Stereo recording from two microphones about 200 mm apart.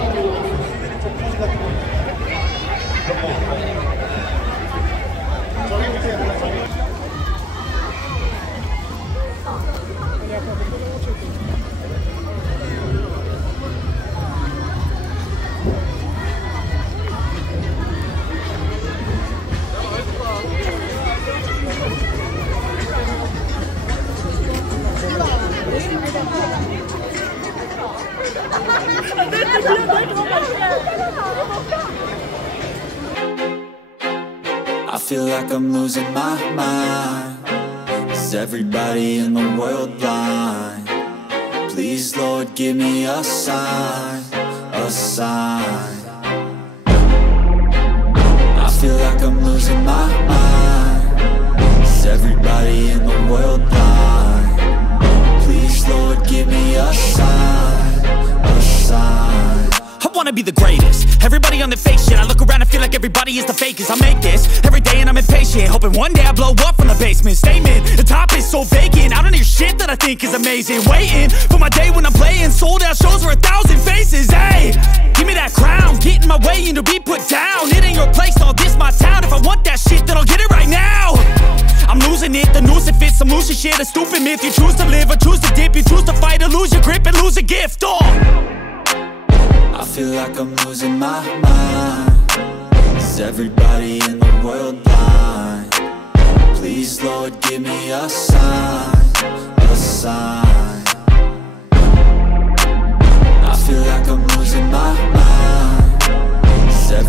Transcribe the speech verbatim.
I feel like I'm losing my mind. Is everybody in the world blind? Please, Lord, give me a sign, a sign. I feel like I'm losing my mind. Is everybody in the world blind? Please, Lord, give me a sign, a sign. I wanna be the greatest. Everybody on the fake shit. I look around and feel like everybody is the fakest. I make this every day and I'm impatient, hoping one day I blow up from the basement. Statement, the top is so vacant. I don't hear shit that I think is amazing. Waiting for my day when I'm playing sold out shows for a thousand faces. Hey, give me that crown, get in my way and to be put down. It ain't your place, no, this my town. If I want that shit, then I'll get it right now. I'm losing it, the noose it fits, some loose shit, a stupid myth. You choose to live or choose to dip, you choose to fight or lose your grip and lose a gift. Oh, I feel like I'm losing my mind. Is everybody in the world blind? Please, Lord, give me a sign, a sign. I feel like I'm losing my mind. Is everybody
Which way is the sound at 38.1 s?
Centre (ahead or behind).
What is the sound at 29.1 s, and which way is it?
Chatter, 40° right (ahead or behind).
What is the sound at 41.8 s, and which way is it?
Music, centre (ahead or behind).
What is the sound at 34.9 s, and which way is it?
Music, centre (ahead or behind).